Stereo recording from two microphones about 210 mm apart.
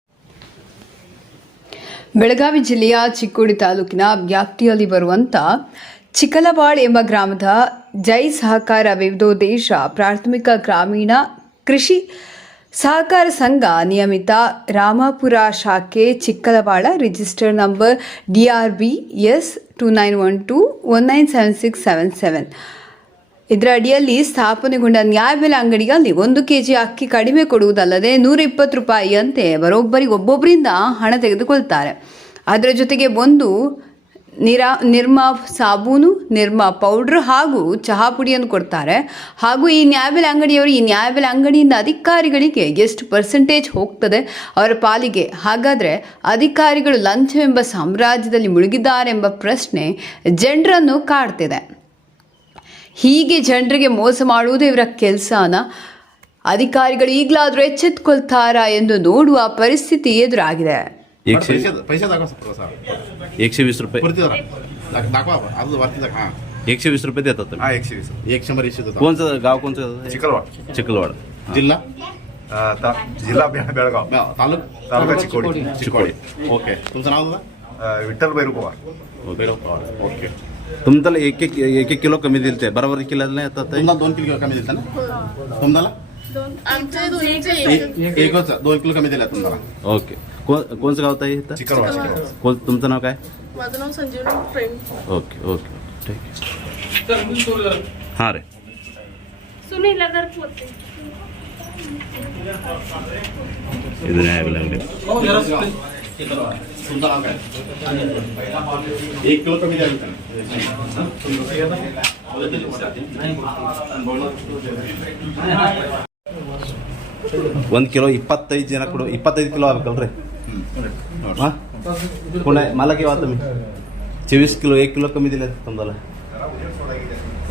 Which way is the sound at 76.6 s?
60° left (ahead or behind).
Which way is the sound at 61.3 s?
55° left (ahead or behind).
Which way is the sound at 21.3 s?
Centre (ahead or behind).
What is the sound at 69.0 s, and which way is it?
A man's voice, centre (ahead or behind).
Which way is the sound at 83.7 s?
55° left (ahead or behind).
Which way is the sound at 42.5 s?
Centre (ahead or behind).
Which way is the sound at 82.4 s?
65° left (ahead or behind).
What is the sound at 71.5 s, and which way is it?
A man's voice, 55° left (ahead or behind).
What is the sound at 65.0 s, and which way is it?
A man's voice, 55° left (ahead or behind).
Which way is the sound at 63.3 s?
5° left (ahead or behind).